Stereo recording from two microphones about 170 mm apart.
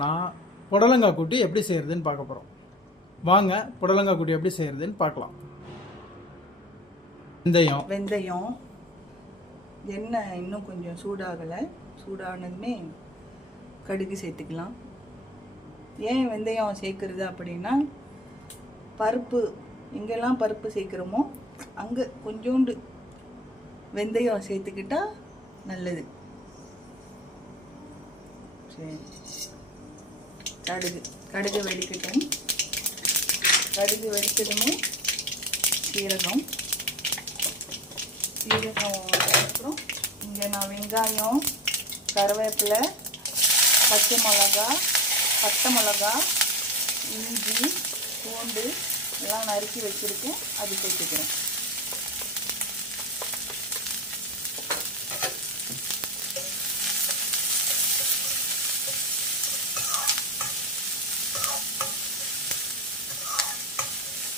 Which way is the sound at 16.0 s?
5° right (ahead or behind).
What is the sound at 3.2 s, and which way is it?
A man's voice, 30° left (ahead or behind).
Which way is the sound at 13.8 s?
Centre (ahead or behind).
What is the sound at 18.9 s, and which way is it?
A woman's voice, 5° right (ahead or behind).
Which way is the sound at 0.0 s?
30° left (ahead or behind).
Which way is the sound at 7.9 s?
5° left (ahead or behind).